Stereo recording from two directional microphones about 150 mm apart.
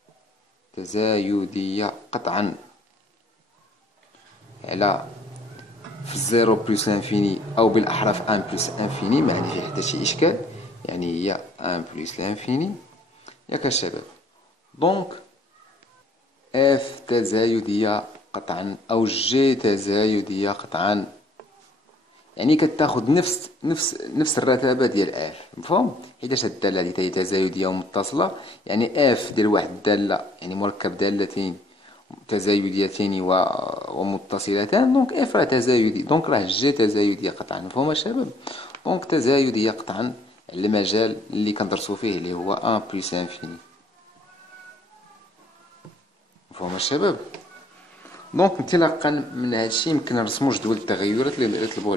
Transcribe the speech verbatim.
تزايدية قطعا على في زيرو بلس لانفيني أو بالأحرف ان بلس انفيني، ما عندي فيه حتى شي إشكال، يعني هي ان بلس لانفيني ياك الشباب. دونك اف تزايدية قطعا أو جي تزايدية قطعا، يعني كتاخد نفس نفس نفس الرتابة ديال اف، مفهوم؟ حيتاش هاد الدالة هادي تزايدية ومتصلة، يعني اف ديال واحد الدالة يعني مركب دالتين تزايديتين ومتصلتان، دونك اف راه تزايدي، دونك راه جي تزايدية قطعا، مفهوم الشباب؟ دونك تزايدية قطعا على المجال اللي كندرسو فيه اللي هو ان بلس انفيني، مفهوم الشباب؟ دونك انطلاقا من هادشي يمكن نرسمو جدول التغيرات اللي طلبوها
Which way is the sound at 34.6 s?
35° left (ahead or behind).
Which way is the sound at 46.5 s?
40° left (ahead or behind).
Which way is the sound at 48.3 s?
20° left (ahead or behind).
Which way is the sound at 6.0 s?
45° left (ahead or behind).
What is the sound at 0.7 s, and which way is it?
Speech, 45° left (ahead or behind).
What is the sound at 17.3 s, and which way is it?
Speech, 40° left (ahead or behind).